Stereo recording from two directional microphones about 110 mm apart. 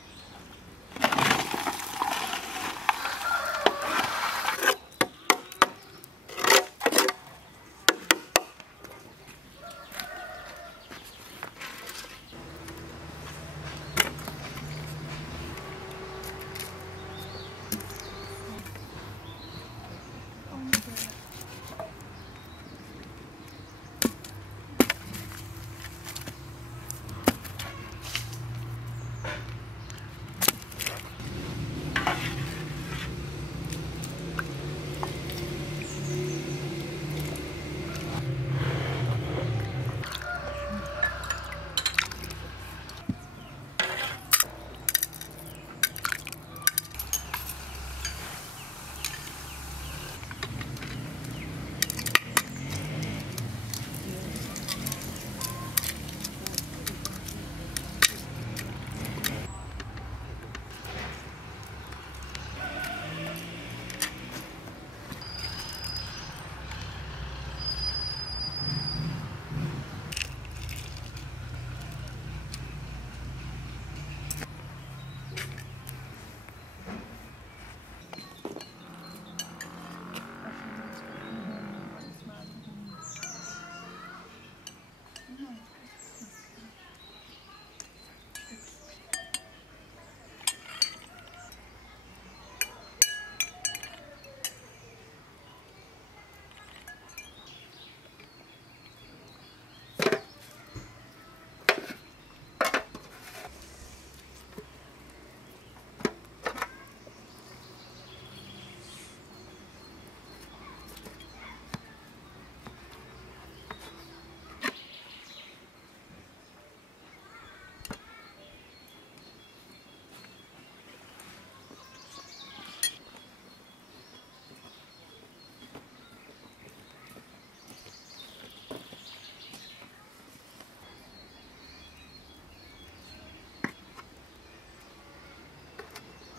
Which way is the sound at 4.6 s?
15° left (ahead or behind).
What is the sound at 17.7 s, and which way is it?
Insect, 30° left (ahead or behind).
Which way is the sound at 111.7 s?
5° left (ahead or behind).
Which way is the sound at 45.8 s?
35° left (ahead or behind).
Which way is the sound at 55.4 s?
Centre (ahead or behind).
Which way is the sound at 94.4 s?
20° left (ahead or behind).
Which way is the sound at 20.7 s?
10° left (ahead or behind).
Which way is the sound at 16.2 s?
30° left (ahead or behind).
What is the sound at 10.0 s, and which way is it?
Chicken, 15° right (ahead or behind).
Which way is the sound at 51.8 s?
5° left (ahead or behind).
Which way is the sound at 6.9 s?
10° right (ahead or behind).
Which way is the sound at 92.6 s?
20° left (ahead or behind).